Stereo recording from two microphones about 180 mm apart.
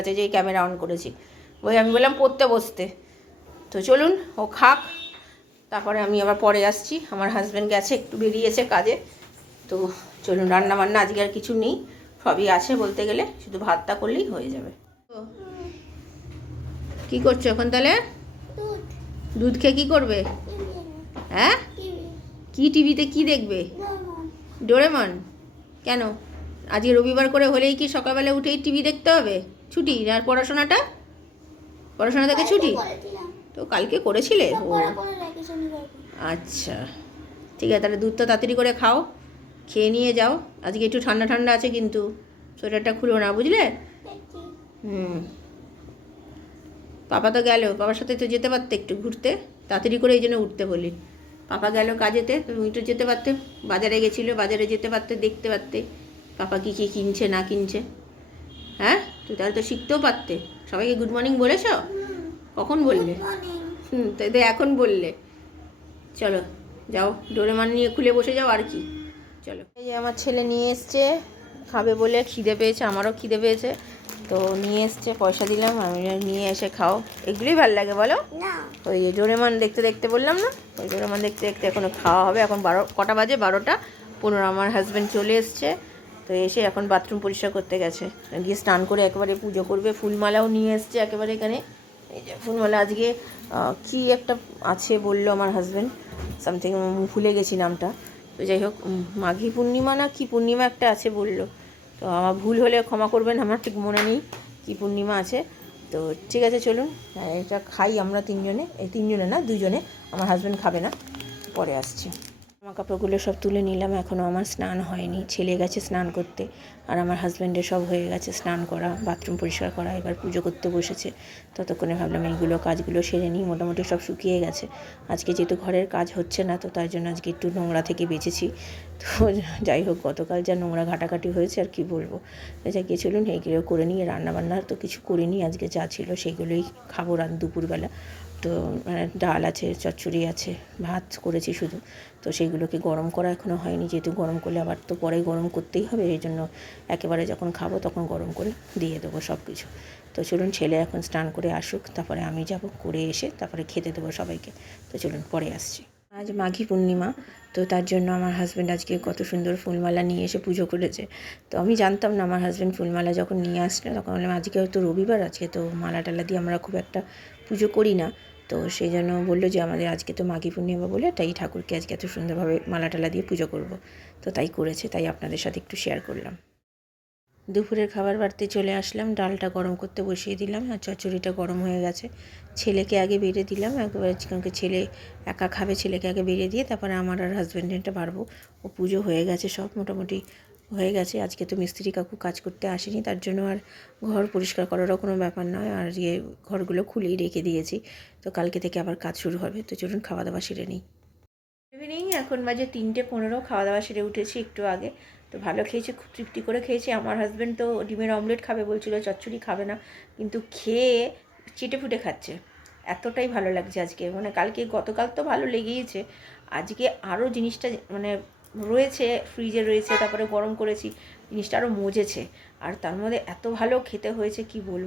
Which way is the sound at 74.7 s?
25° left (ahead or behind).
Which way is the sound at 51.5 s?
10° left (ahead or behind).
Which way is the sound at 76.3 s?
Centre (ahead or behind).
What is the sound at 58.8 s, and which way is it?
A woman's voice, 5° left (ahead or behind).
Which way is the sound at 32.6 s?
40° right (ahead or behind).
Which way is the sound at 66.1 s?
5° left (ahead or behind).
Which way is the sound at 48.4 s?
50° right (ahead or behind).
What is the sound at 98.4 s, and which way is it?
A woman's voice, centre (ahead or behind).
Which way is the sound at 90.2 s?
5° right (ahead or behind).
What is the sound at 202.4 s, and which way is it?
A woman's voice, 10° right (ahead or behind).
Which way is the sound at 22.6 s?
5° right (ahead or behind).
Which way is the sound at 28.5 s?
50° right (ahead or behind).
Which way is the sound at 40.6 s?
5° right (ahead or behind).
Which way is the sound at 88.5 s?
20° left (ahead or behind).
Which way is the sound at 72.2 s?
5° right (ahead or behind).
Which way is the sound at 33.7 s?
Centre (ahead or behind).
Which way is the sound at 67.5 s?
5° left (ahead or behind).